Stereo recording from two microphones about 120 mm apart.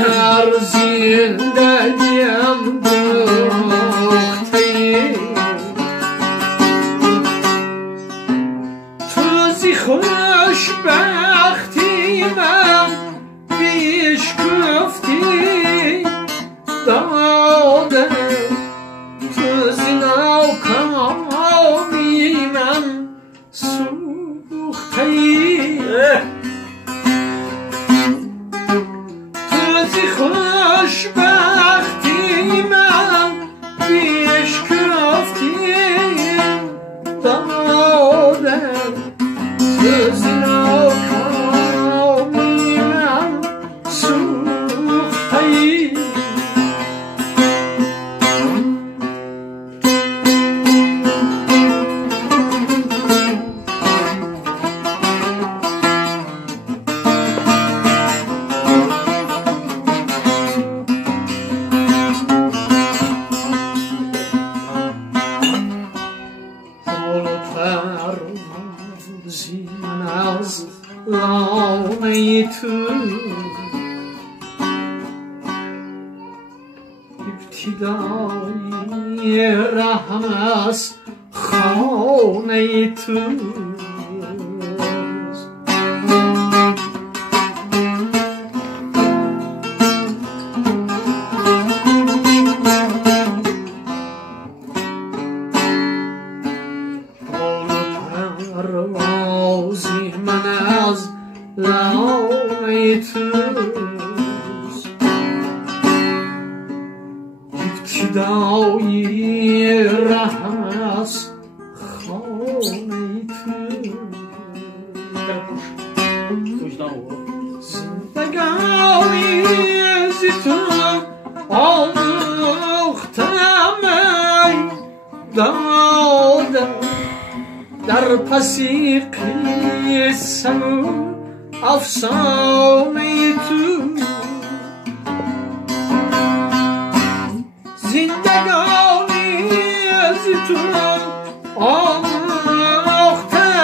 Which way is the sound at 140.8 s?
25° right (ahead or behind).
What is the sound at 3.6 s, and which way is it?
Music, 25° right (ahead or behind).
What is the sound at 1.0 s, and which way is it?
Music, 20° right (ahead or behind).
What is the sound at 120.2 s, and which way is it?
Music, 30° right (ahead or behind).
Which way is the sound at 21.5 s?
25° right (ahead or behind).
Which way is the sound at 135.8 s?
25° left (ahead or behind).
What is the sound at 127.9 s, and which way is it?
Music, 25° right (ahead or behind).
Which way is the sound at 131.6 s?
30° right (ahead or behind).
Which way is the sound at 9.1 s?
25° right (ahead or behind).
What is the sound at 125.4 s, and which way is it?
Music, 25° right (ahead or behind).